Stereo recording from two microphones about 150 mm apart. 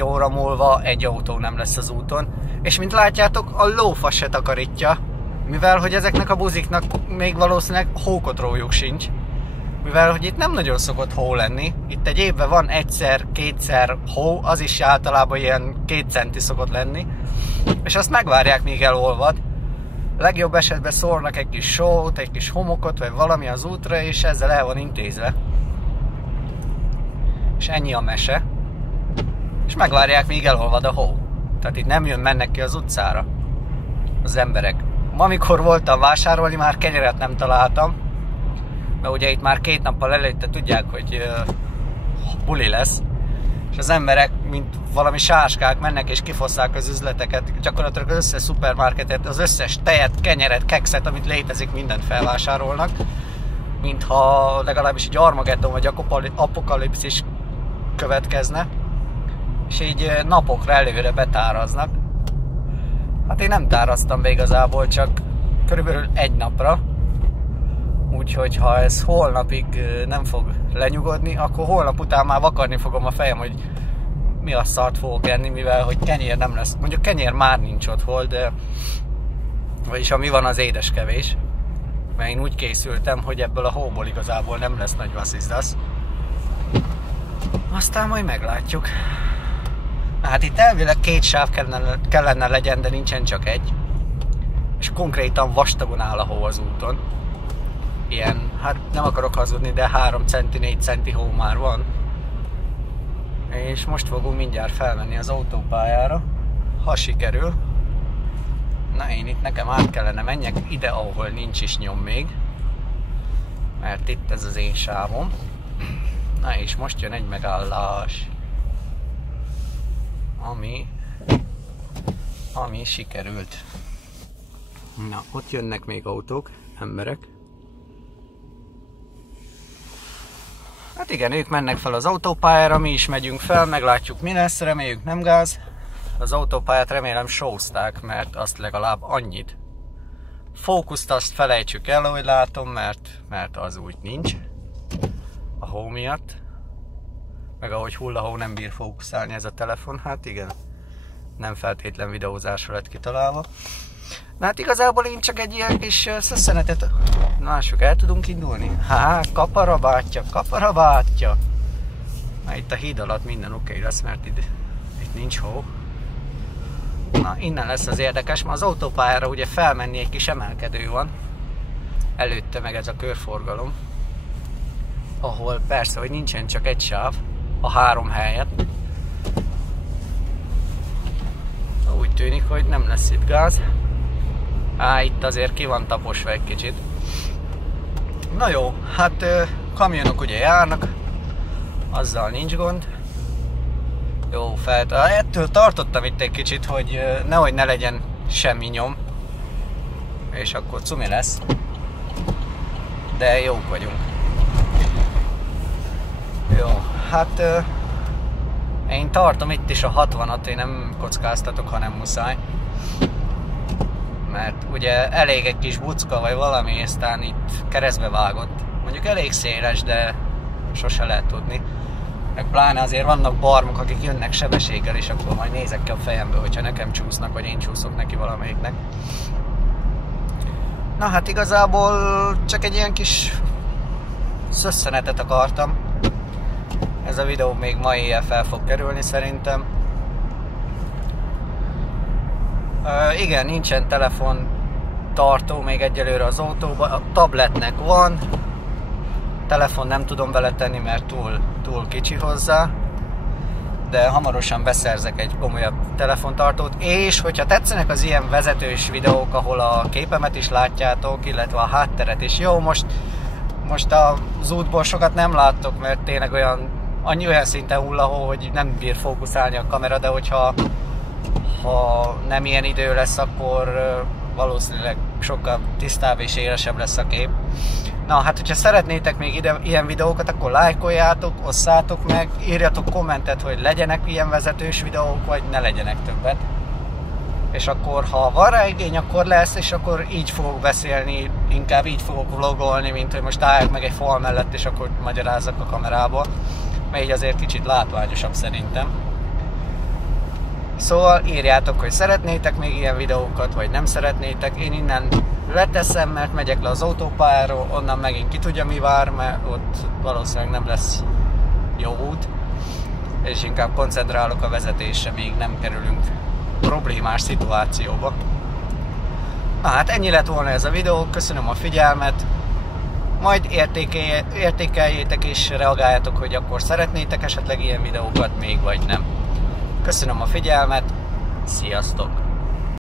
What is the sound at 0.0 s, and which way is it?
Speech, 10° right (ahead or behind).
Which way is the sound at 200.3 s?
5° right (ahead or behind).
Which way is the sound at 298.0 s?
5° left (ahead or behind).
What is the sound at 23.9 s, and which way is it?
Speech, 10° right (ahead or behind).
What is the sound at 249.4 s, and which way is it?
Speech, 10° right (ahead or behind).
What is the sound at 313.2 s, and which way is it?
Speech, 5° right (ahead or behind).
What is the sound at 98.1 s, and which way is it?
Speech, 10° right (ahead or behind).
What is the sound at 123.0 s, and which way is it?
Speech, 5° left (ahead or behind).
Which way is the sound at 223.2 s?
5° right (ahead or behind).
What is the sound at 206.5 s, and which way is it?
Speech, 5° right (ahead or behind).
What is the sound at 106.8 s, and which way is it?
Speech, 5° right (ahead or behind).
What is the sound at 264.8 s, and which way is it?
Speech, 5° left (ahead or behind).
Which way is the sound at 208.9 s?
10° right (ahead or behind).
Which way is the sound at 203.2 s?
Centre (ahead or behind).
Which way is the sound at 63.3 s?
10° right (ahead or behind).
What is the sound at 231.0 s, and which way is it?
Speech, 10° right (ahead or behind).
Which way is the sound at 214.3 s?
10° right (ahead or behind).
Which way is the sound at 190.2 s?
5° right (ahead or behind).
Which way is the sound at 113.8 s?
5° right (ahead or behind).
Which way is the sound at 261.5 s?
10° right (ahead or behind).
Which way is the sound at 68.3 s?
10° right (ahead or behind).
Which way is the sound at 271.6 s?
10° right (ahead or behind).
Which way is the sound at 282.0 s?
5° right (ahead or behind).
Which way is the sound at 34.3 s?
10° right (ahead or behind).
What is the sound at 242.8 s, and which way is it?
Speech, 5° right (ahead or behind).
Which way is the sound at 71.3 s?
10° right (ahead or behind).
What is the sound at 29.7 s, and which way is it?
Speech, 5° right (ahead or behind).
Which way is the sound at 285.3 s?
5° right (ahead or behind).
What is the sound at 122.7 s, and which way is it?
A man's voice, 10° right (ahead or behind).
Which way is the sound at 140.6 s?
5° right (ahead or behind).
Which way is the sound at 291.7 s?
5° left (ahead or behind).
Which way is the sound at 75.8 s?
Centre (ahead or behind).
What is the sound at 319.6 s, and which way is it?
Speech, 5° right (ahead or behind).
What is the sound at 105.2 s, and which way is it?
Speech, 5° left (ahead or behind).